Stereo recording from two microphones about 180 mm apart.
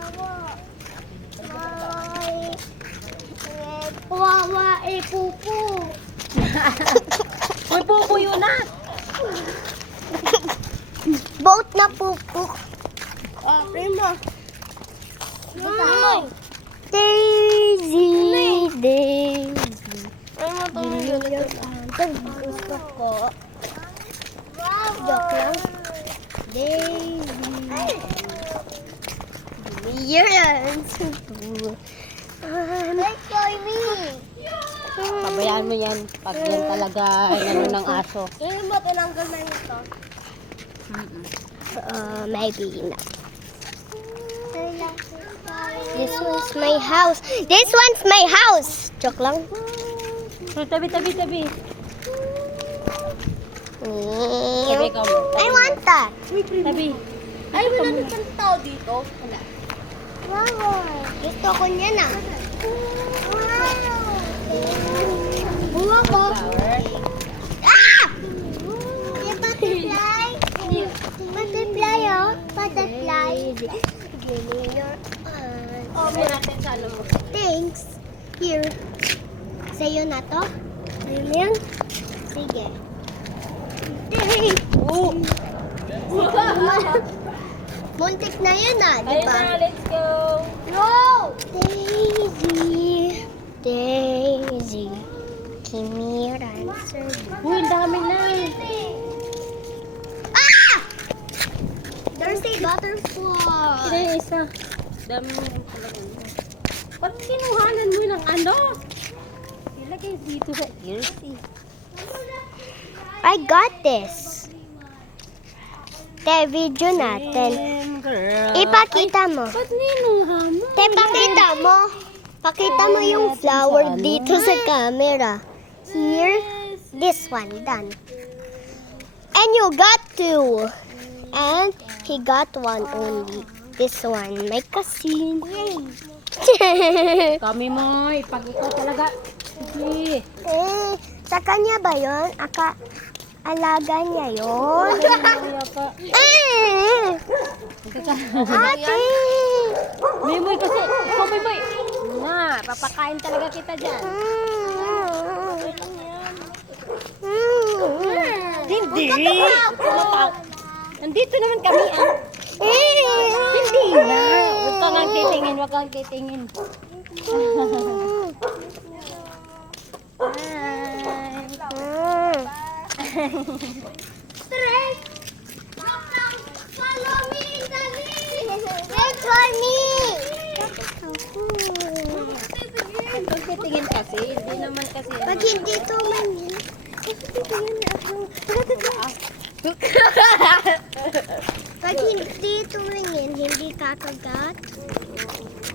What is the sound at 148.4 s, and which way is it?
A child's voice, 5° left (ahead or behind).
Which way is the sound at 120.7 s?
30° left (ahead or behind).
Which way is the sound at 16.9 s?
10° left (ahead or behind).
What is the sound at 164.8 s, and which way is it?
A child's voice, 40° right (ahead or behind).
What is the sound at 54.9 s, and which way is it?
A child's voice, 30° left (ahead or behind).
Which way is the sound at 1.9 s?
25° left (ahead or behind).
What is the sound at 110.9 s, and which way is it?
A child's voice, 5° left (ahead or behind).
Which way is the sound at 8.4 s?
80° right.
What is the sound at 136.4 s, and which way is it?
A child's voice, centre (ahead or behind).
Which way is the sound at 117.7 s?
50° right (ahead or behind).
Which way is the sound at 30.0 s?
60° left (ahead or behind).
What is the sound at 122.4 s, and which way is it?
A child's voice, 25° left (ahead or behind).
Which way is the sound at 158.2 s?
10° right (ahead or behind).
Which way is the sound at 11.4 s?
25° left (ahead or behind).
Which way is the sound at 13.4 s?
40° left (ahead or behind).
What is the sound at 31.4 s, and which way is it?
Speech, 45° left (ahead or behind).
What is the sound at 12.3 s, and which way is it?
Speech, 10° left (ahead or behind).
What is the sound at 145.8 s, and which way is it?
A child's voice, 25° right (ahead or behind).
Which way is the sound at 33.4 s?
15° right (ahead or behind).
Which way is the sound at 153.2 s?
Centre (ahead or behind).